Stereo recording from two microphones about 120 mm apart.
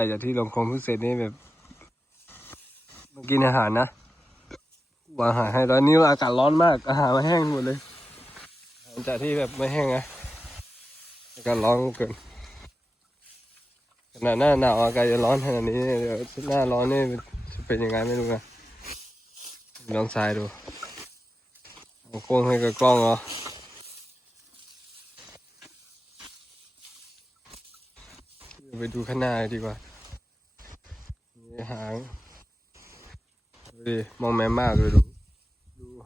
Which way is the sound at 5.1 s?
10° left (ahead or behind).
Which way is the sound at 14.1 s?
10° left (ahead or behind).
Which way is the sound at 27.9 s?
Centre (ahead or behind).